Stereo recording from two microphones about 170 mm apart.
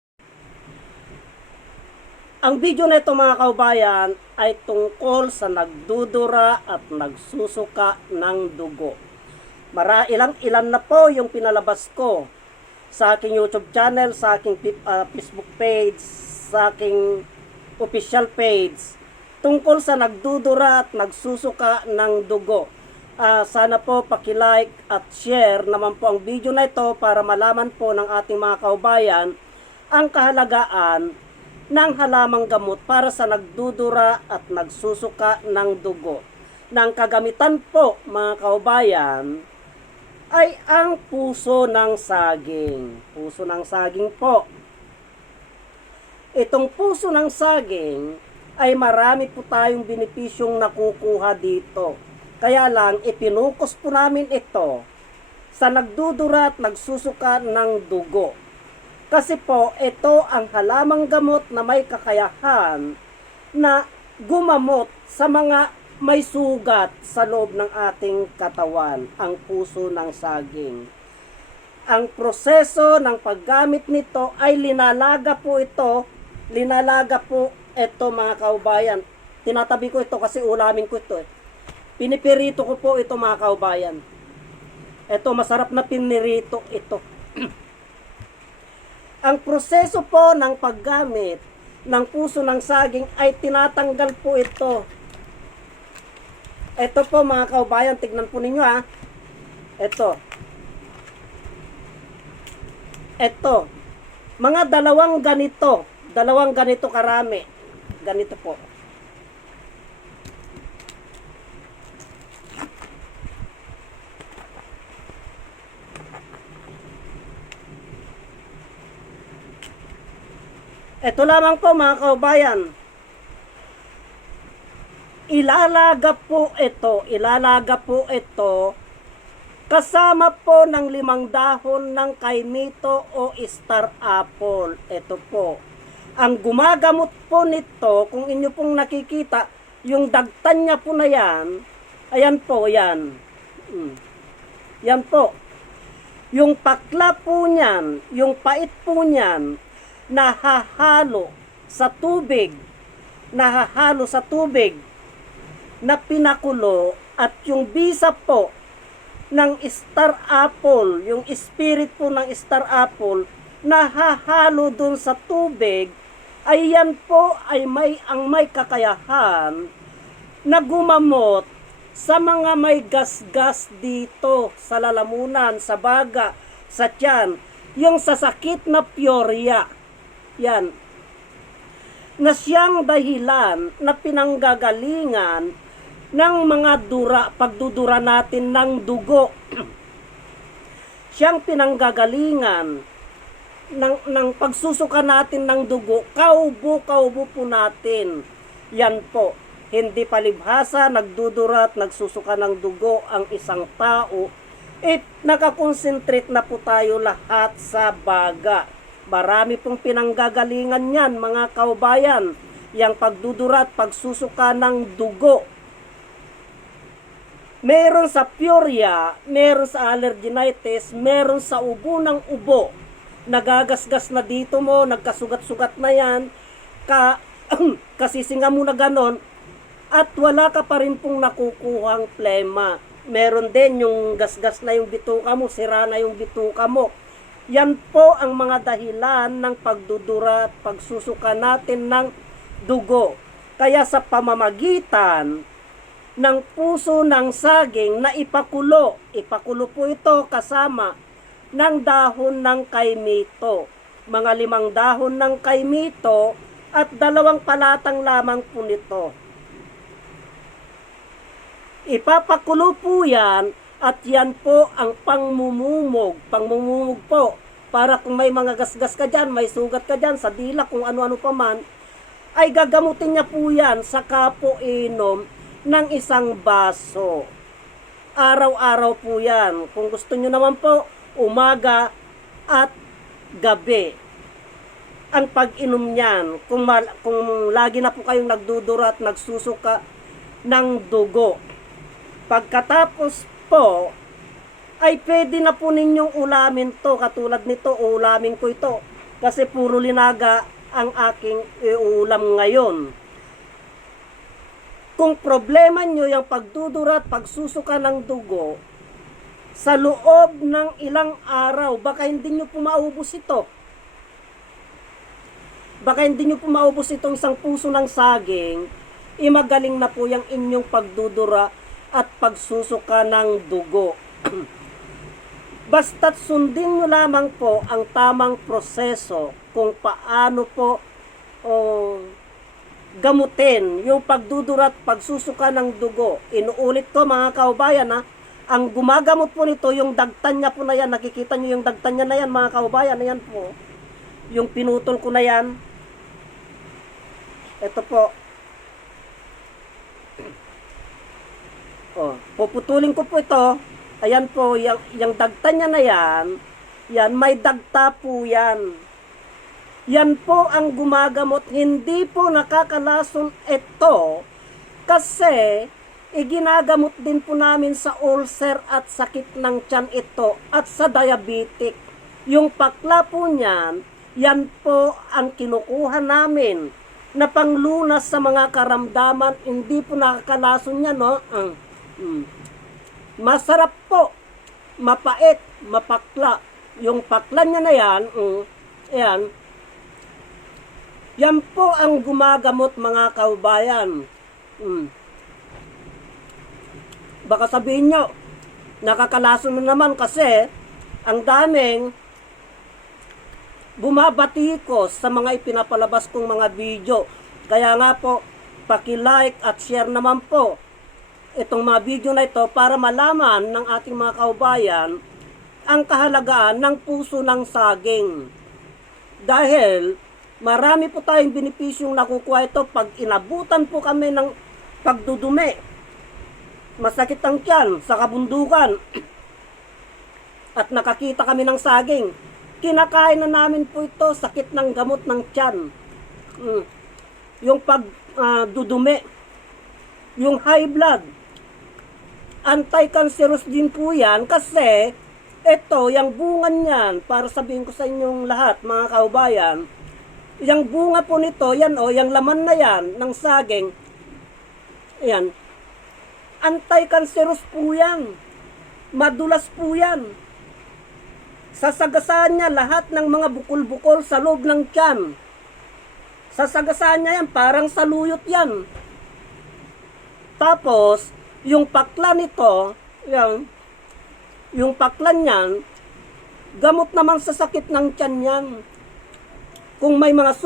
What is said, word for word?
Ang video na ito mga kaubayan ay tungkol sa nagdudura at nagsusuka ng dugo. Mara, ilang ilan na po yung pinalabas ko sa aking YouTube channel, sa aking uh, Facebook page, sa aking official page tungkol sa nagdudura at nagsusuka ng dugo. Uh, sana po paki-like at share naman po ang video na ito para malaman po ng ating mga kaubayan ang kahalagaan ng halamang gamot para sa nagdudura at nagsusuka ng dugo. Nang kagamitan po mga kaubayan ay ang puso ng saging. Puso ng saging po. Itong puso ng saging ay marami po tayong benepisyong nakukuha dito. Kaya lang ipinukos po namin ito sa nagdudura at nagsusuka ng dugo. Kasi po, ito ang halamang gamot na may kakayahan na gumamot sa mga may sugat sa loob ng ating katawan, ang puso ng saging. Ang proseso ng paggamit nito ay linalaga po ito, linalaga po ito mga kaubayan. Tinatabi ko ito kasi ulamin ko ito. Pinipirito ko po ito mga kaubayan. Ito, masarap na pinirito ito. Ang proseso po ng paggamit ng puso ng saging ay tinatanggal po ito. Ito po mga kaubayan, tignan po ninyo ha. Ito. Ito. Mga dalawang ganito. Dalawang ganito karami. Ganito po. Ito lamang po mga kaubayan. Ilalaga po ito, ilalaga po ito kasama po ng limang dahon ng kaimito o star apple. Ito po. Ang gumagamot po nito, kung inyo pong nakikita, yung dagtan niya po na yan, ayan po, yan. Hmm. Yan po. Yung pakla po niyan, yung pait po niyan, nahahalo sa tubig, nahahalo sa tubig na pinakulo at yung bisa po ng star apple, yung spirit po ng star apple, nahahalo dun sa tubig, ay yan po ay may ang may kakayahan na gumamot sa mga may gasgas dito, sa lalamunan, sa baga, sa tiyan, yung sasakit na piorya. Yan, na siyang dahilan na pinanggagalingan ng mga dura, pagdudura natin ng dugo. Siyang pinanggagalingan ng, ng pagsusuka natin ng dugo, kaubo-kaubo po natin. Yan po, hindi palibhasa, nagdudura at nagsusuka ng dugo ang isang tao. At nakakonsentrate na po tayo lahat sa baga. Marami pong pinanggagalingan yan mga kaubayan, yung pagdudura at pagsusuka ng dugo. Meron sa piorya, meron sa allerginitis, meron sa ubo ng ubo. Nagagasgas na dito mo, nagkasugat-sugat na yan, ka, kasisinga mo na ganon, at wala ka pa rin pong nakukuhang plema. Meron din yung gasgas na yung bituka mo, sira na yung bituka mo. Yan po ang mga dahilan ng pagdudura at pagsusuka natin ng dugo. Kaya sa pamamagitan ng puso ng saging na ipakulo, ipakulo po ito kasama ng dahon ng kaimito. Mga limang dahon ng kaimito at dalawang palatang lamang po nito. Ipapakulo po yan at yan po ang pangmumumog. Pangmumumog po. Para kung may mga gasgas ka dyan, may sugat ka dyan, sa dila, kung ano-ano pa man, ay gagamutin niya po yan saka po inom ng isang baso. Araw-araw po yan. Kung gusto nyo naman po, umaga at gabi ang pag-inom niyan. Kung, mal- kung lagi na po kayong nagdudura at nagsusuka ng dugo. Pagkatapos po, ay pwede na po ninyong ulamin to. Katulad nito, ulamin ko ito. Kasi puro linaga ang aking iulam ngayon. Kung problema nyo yung pagdudura at pagsusuka ng dugo, sa loob ng ilang araw, baka hindi nyo po maubos ito. Baka hindi nyo po maubos itong isang puso ng saging, imagaling na po yung inyong pagdudura at pagsusuka ng dugo. Basta't sundin nyo lamang po ang tamang proseso kung paano po oh, gamutin yung pagdudura at pagsusuka ng dugo. Inuulit ko mga kaubayan ha, ang gumagamot po nito, yung dagtan niya po na yan, nakikita nyo yung dagtan niya na yan mga kaubayan, na yan po. Yung pinutol ko na yan. Ito po. Oh, puputulin ko po ito. Ayan po, yung, yung dagta niya na yan, yan, may dagta po yan. Yan po ang gumagamot, hindi po nakakalason ito, kasi iginagamot din po namin sa ulcer at sakit ng tiyan ito, at sa diabetic. Yung pakla po niyan, yan po ang kinukuha namin, na panglunas sa mga karamdaman, hindi po nakakalason yan, no? Mm. Mm. Masarap po, mapait, mapakla. Yung pakla niya na yan, mm, yan, yan po ang gumagamot mga kaubayan. Mm. Baka sabihin nyo, nakakalason na naman kasi ang daming bumabatikos sa mga ipinapalabas kong mga video. Kaya nga po, paki-like at share naman po itong mga video na ito para malaman ng ating mga kaubayan ang kahalagaan ng puso ng saging. Dahil marami po tayong benepisyong nakukuha ito pag inabutan po kami ng pagdudumi. Masakit ang tiyan sa kabundukan at nakakita kami ng saging. Kinakain na namin po ito, sakit ng gamot ng tiyan. Mm. Yung pagdudumi, uh, yung high blood, anti-cancerous din po yan kasi ito, yung bunga niyan, para sabihin ko sa inyong lahat mga kaubayan, yung bunga po nito, yan o, yung laman na yan ng saging, yan, anti-cancerous po yan, madulas po yan, sasagasaan niya lahat ng mga bukol-bukol sa loob ng tiyan, sasagasaan niya yan, parang saluyot yan. Tapos yung pakla nito, yan, yung pakla niyan, gamot naman sa sakit ng tiyan yan. Kung may mga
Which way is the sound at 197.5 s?
30° right (ahead or behind).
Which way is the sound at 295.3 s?
25° right (ahead or behind).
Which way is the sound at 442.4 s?
30° right (ahead or behind).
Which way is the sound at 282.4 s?
30° right (ahead or behind).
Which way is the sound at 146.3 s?
30° right (ahead or behind).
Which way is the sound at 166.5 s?
30° right (ahead or behind).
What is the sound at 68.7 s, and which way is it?
Speech, 25° right (ahead or behind).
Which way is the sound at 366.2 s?
30° right (ahead or behind).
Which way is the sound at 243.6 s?
30° right (ahead or behind).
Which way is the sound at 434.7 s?
35° right (ahead or behind).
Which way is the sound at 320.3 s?
35° right (ahead or behind).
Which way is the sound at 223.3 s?
30° right (ahead or behind).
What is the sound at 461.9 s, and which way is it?
Speech, 25° right (ahead or behind).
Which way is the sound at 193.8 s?
35° right (ahead or behind).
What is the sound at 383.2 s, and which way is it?
Speech, 30° right (ahead or behind).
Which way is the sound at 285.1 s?
25° right (ahead or behind).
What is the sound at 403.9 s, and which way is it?
Speech, 35° right (ahead or behind).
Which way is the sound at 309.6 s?
25° right (ahead or behind).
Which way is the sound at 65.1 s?
30° right (ahead or behind).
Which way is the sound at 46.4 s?
30° right (ahead or behind).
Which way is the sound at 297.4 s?
25° right (ahead or behind).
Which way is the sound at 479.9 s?
35° right (ahead or behind).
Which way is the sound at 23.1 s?
30° right (ahead or behind).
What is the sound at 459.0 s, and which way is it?
Speech, 25° right (ahead or behind).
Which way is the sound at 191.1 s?
25° right (ahead or behind).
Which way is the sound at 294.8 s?
55° left (ahead or behind).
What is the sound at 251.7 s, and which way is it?
Speech, 25° right (ahead or behind).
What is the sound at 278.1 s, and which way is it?
Speech, 30° right (ahead or behind).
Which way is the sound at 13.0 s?
25° right (ahead or behind).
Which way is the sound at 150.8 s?
30° right (ahead or behind).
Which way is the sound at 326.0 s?
25° right (ahead or behind).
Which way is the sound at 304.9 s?
25° right (ahead or behind).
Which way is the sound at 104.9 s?
25° right (ahead or behind).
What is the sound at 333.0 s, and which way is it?
Speech, 30° right (ahead or behind).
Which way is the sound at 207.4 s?
50° left (ahead or behind).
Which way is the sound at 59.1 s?
30° right (ahead or behind).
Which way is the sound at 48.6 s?
30° right (ahead or behind).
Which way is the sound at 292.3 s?
30° right (ahead or behind).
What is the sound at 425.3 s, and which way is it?
Speech, 25° right (ahead or behind).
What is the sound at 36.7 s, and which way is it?
Speech, 25° right (ahead or behind).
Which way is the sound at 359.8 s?
30° right (ahead or behind).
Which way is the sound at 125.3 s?
30° right (ahead or behind).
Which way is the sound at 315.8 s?
25° right (ahead or behind).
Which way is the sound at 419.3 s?
30° right (ahead or behind).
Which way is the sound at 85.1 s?
30° right (ahead or behind).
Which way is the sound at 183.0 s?
30° right (ahead or behind).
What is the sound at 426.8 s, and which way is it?
Speech, 30° right (ahead or behind).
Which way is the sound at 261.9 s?
25° right (ahead or behind).